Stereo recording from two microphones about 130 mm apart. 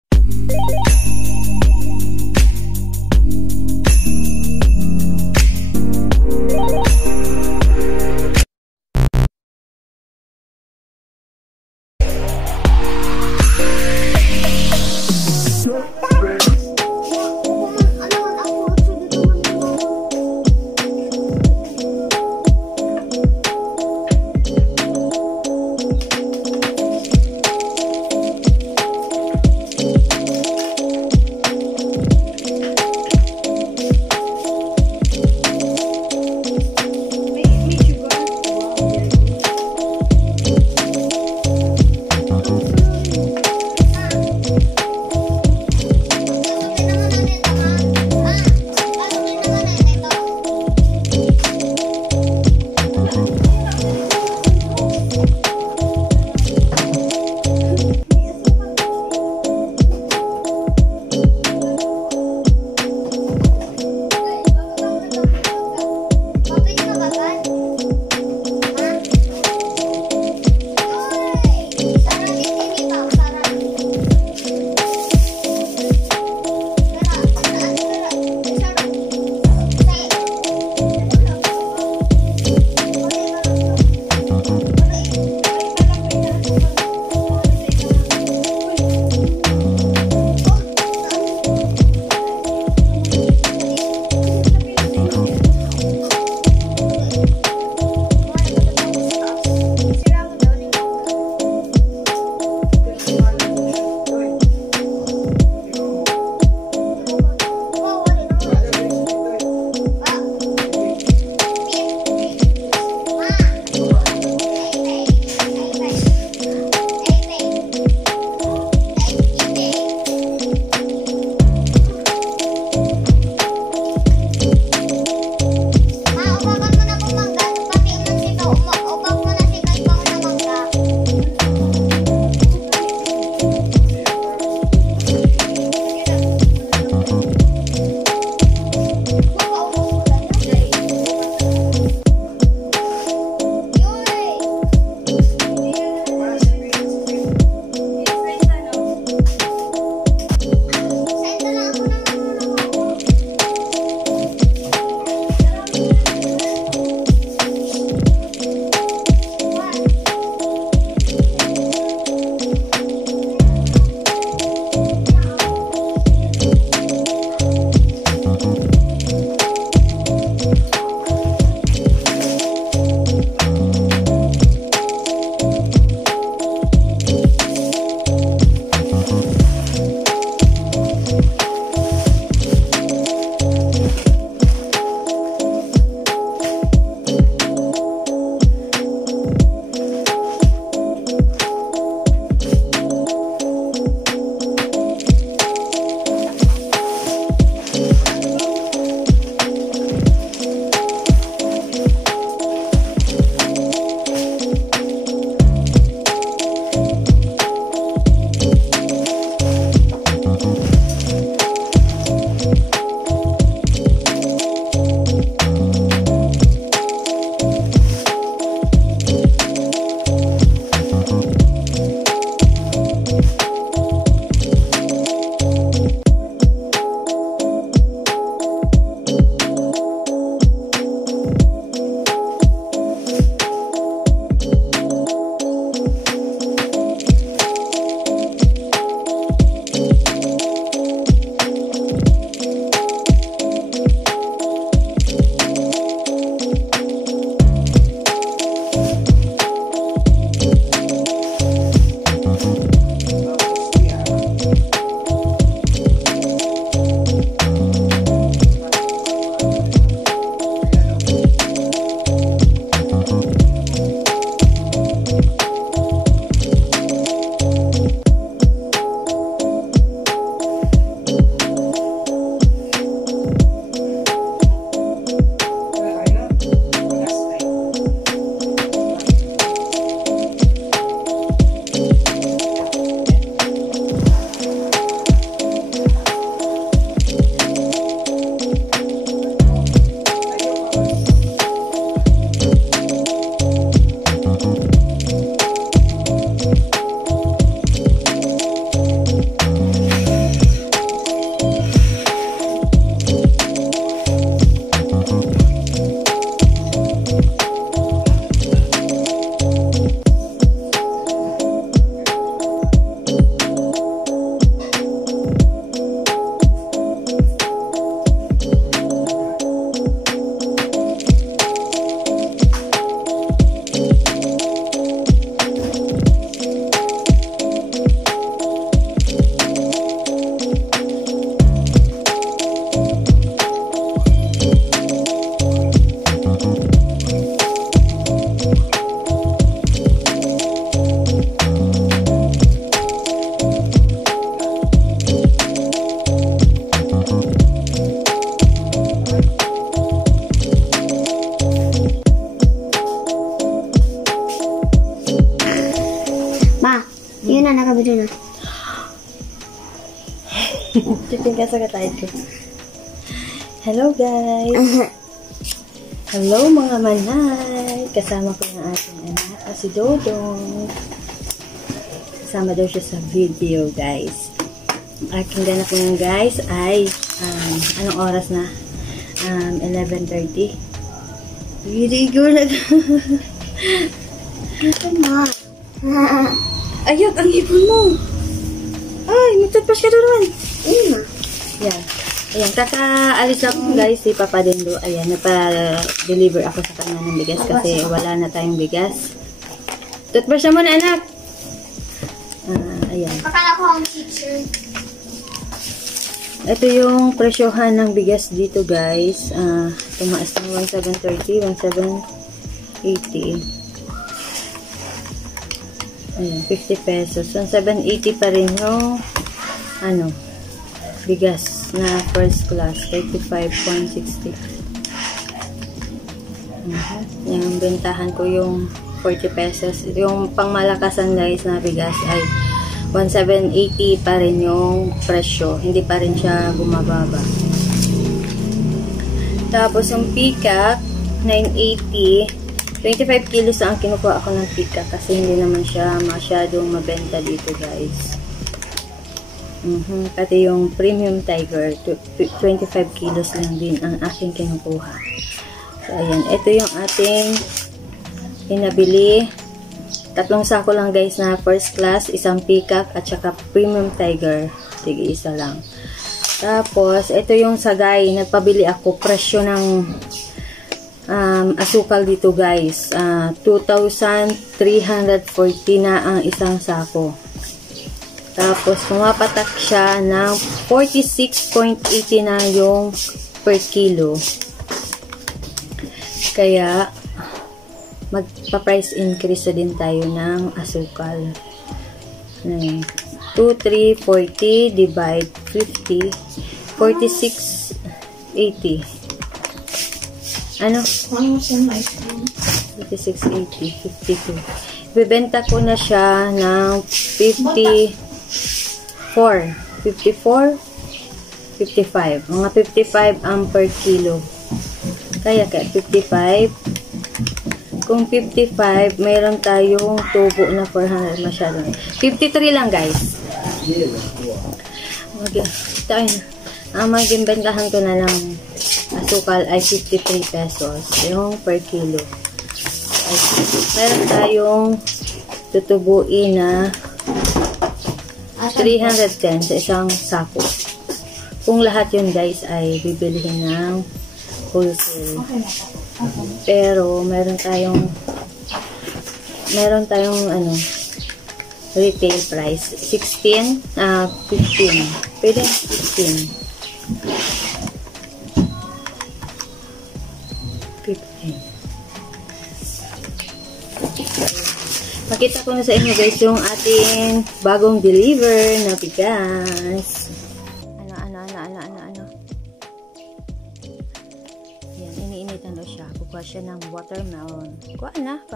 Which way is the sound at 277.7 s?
Centre (ahead or behind).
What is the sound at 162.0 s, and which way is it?
Music, centre (ahead or behind).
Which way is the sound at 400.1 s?
5° left (ahead or behind).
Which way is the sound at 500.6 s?
5° left (ahead or behind).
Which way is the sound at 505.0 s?
10° left (ahead or behind).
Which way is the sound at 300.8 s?
Centre (ahead or behind).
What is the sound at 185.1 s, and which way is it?
Music, centre (ahead or behind).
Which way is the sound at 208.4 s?
Centre (ahead or behind).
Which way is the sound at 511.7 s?
10° left (ahead or behind).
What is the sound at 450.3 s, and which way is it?
Speech, 10° left (ahead or behind).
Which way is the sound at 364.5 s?
60° left (ahead or behind).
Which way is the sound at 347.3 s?
Centre (ahead or behind).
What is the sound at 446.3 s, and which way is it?
Speech, 10° left (ahead or behind).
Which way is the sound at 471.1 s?
15° left (ahead or behind).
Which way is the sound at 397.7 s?
Centre (ahead or behind).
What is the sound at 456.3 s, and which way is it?
Speech, 10° left (ahead or behind).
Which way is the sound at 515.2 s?
5° left (ahead or behind).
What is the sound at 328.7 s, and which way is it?
Music, centre (ahead or behind).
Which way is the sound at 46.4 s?
Centre (ahead or behind).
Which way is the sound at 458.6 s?
10° left (ahead or behind).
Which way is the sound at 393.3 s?
5° left (ahead or behind).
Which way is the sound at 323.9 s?
Centre (ahead or behind).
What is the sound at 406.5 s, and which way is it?
Speech, 5° left (ahead or behind).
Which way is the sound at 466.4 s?
10° left (ahead or behind).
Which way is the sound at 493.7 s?
10° left (ahead or behind).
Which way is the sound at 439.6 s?
10° left (ahead or behind).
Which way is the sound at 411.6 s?
5° left (ahead or behind).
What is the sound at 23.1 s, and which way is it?
Music, centre (ahead or behind).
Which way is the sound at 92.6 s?
Centre (ahead or behind).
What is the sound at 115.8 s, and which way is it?
Music, centre (ahead or behind).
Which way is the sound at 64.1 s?
Centre (ahead or behind).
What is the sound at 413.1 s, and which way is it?
Speech, 5° left (ahead or behind).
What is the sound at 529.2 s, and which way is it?
Speech, 5° left (ahead or behind).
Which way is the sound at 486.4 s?
5° left (ahead or behind).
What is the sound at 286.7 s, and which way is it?
Music, centre (ahead or behind).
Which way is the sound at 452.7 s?
5° left (ahead or behind).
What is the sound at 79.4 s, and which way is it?
Music, centre (ahead or behind).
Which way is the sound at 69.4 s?
Centre (ahead or behind).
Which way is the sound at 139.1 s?
Centre (ahead or behind).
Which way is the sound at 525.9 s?
10° left (ahead or behind).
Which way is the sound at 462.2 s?
10° left (ahead or behind).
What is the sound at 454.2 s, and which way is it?
Speech, 15° left (ahead or behind).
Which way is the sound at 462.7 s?
5° left (ahead or behind).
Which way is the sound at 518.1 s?
10° left (ahead or behind).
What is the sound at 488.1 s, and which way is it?
A woman's voice, 5° left (ahead or behind).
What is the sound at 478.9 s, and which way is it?
Speech, 10° left (ahead or behind).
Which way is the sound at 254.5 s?
Centre (ahead or behind).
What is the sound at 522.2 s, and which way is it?
Speech, centre (ahead or behind).